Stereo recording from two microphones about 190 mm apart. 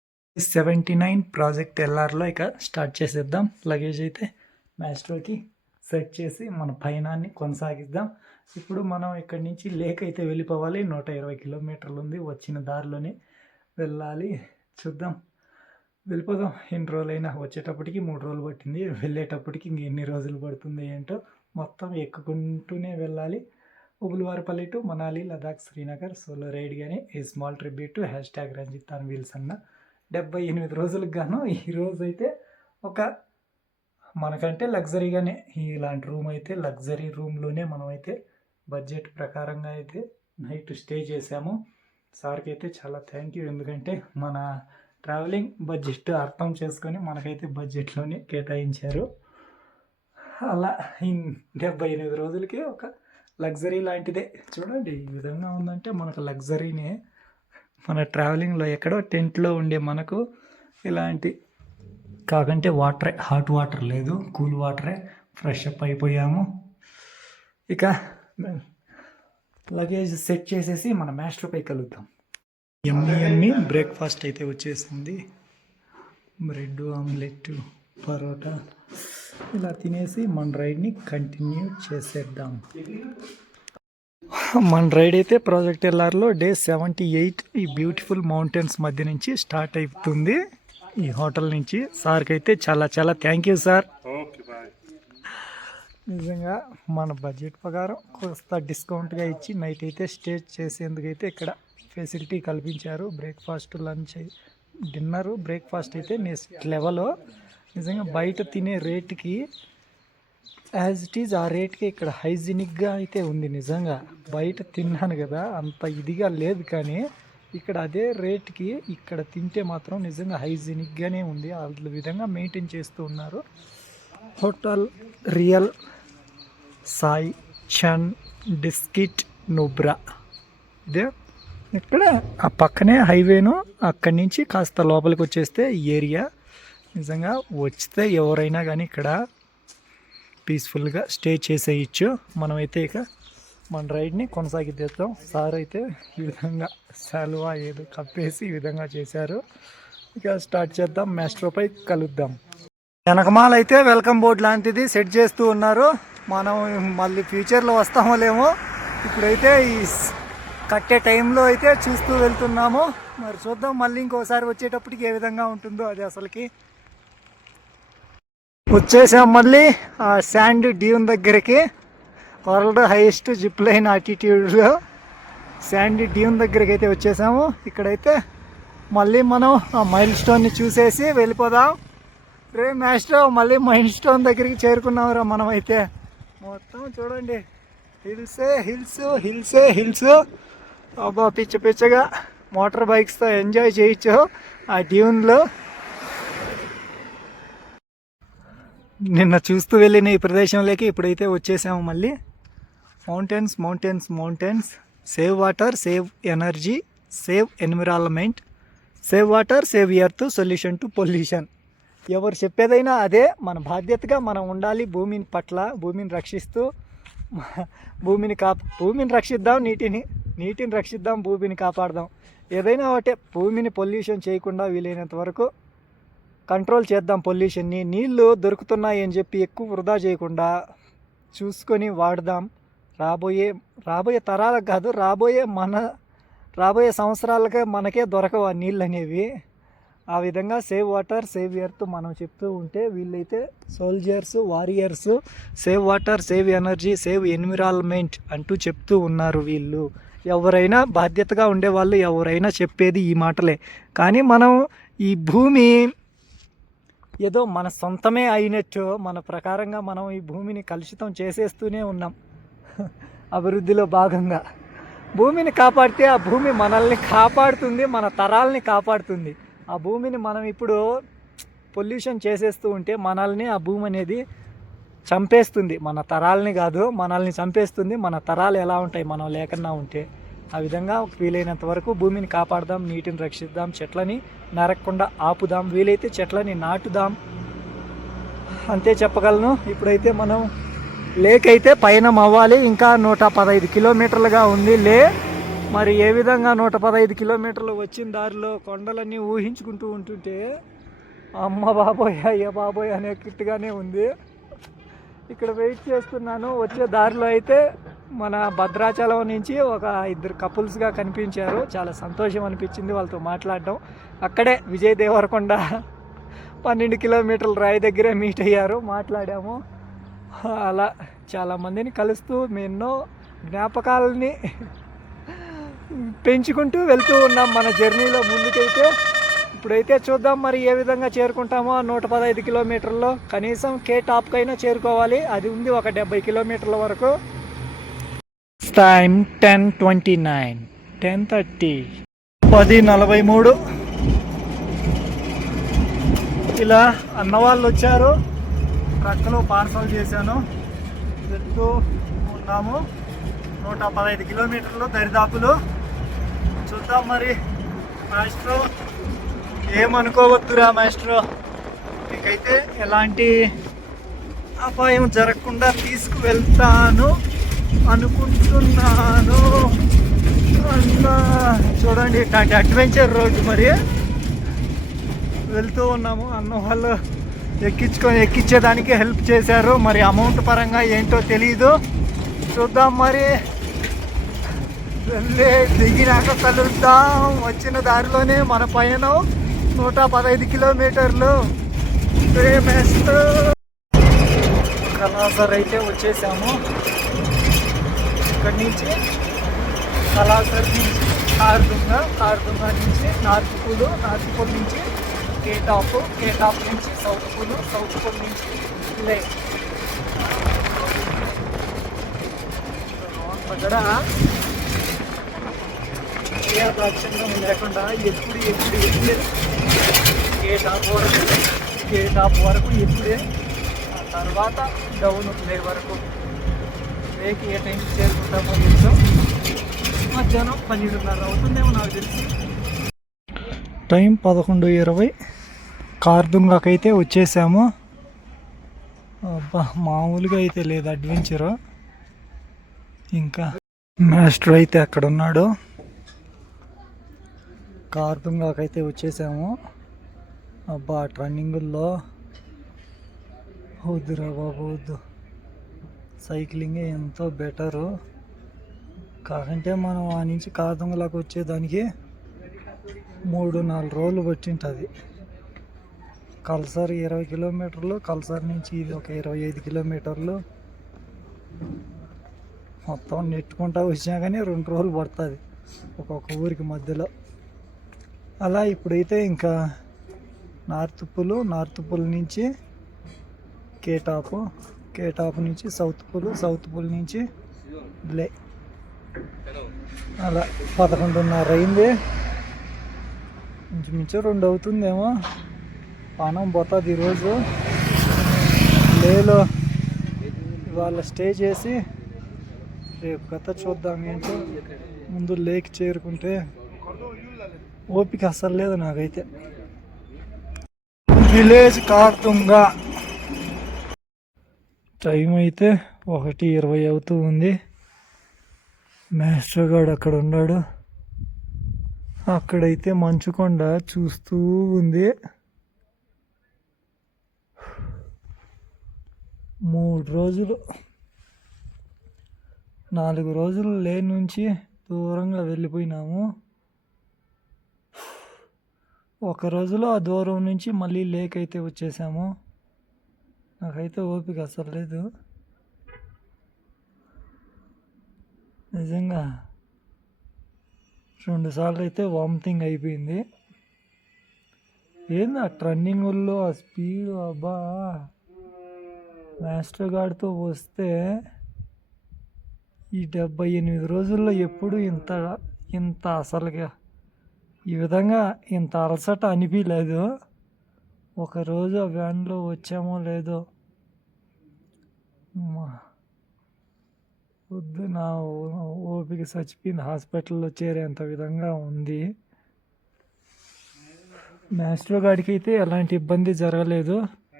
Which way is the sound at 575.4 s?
Centre (ahead or behind).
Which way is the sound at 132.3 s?
15° right (ahead or behind).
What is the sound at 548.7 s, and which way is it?
Speech, centre (ahead or behind).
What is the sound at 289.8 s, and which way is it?
Speech, 35° left (ahead or behind).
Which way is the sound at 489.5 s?
60° left (ahead or behind).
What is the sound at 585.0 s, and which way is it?
A man's voice, centre (ahead or behind).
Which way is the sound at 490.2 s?
5° right (ahead or behind).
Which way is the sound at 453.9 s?
Centre (ahead or behind).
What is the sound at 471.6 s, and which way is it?
Speech, 55° left (ahead or behind).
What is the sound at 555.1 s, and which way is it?
Speech, centre (ahead or behind).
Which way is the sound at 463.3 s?
Centre (ahead or behind).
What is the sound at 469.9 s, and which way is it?
Speech, centre (ahead or behind).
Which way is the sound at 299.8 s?
25° left (ahead or behind).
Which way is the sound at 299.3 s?
Centre (ahead or behind).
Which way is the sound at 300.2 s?
35° left (ahead or behind).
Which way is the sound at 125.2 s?
15° left (ahead or behind).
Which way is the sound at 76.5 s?
5° left (ahead or behind).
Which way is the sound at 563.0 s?
Centre (ahead or behind).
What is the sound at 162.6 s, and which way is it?
Speech, 15° right (ahead or behind).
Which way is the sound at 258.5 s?
5° left (ahead or behind).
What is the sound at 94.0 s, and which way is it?
Speech, centre (ahead or behind).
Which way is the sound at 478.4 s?
Centre (ahead or behind).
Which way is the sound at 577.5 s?
5° right (ahead or behind).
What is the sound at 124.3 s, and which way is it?
Speech, 35° left (ahead or behind).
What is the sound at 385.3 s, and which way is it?
Speech, 25° right (ahead or behind).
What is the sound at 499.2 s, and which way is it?
Speech, 5° right (ahead or behind).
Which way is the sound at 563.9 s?
5° right (ahead or behind).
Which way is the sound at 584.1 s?
15° left (ahead or behind).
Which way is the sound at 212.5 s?
Centre (ahead or behind).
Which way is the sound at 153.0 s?
15° right (ahead or behind).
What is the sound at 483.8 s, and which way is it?
Speech, 5° left (ahead or behind).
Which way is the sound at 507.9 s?
Centre (ahead or behind).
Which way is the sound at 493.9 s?
10° right (ahead or behind).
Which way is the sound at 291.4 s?
5° right (ahead or behind).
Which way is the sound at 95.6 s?
20° left (ahead or behind).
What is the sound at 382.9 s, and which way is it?
Speech, 5° left (ahead or behind).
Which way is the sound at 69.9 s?
15° left (ahead or behind).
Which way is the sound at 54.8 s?
40° left (ahead or behind).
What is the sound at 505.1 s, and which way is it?
Speech, 5° right (ahead or behind).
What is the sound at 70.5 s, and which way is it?
Speech, 10° left (ahead or behind).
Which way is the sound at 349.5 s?
10° left (ahead or behind).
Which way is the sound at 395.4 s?
15° right (ahead or behind).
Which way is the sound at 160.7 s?
15° right (ahead or behind).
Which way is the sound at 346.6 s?
5° left (ahead or behind).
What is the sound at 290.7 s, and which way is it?
Vehicle, 50° left (ahead or behind).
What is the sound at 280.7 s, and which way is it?
Speech, 5° right (ahead or behind).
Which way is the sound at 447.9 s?
5° right (ahead or behind).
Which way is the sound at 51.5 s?
10° left (ahead or behind).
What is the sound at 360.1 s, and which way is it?
Speech, 25° right (ahead or behind).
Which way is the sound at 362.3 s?
20° right (ahead or behind).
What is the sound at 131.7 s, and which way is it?
Dog, 35° right (ahead or behind).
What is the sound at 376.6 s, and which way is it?
Speech, 15° left (ahead or behind).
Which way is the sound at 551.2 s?
Centre (ahead or behind).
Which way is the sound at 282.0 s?
5° left (ahead or behind).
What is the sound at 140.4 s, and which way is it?
Speech, centre (ahead or behind).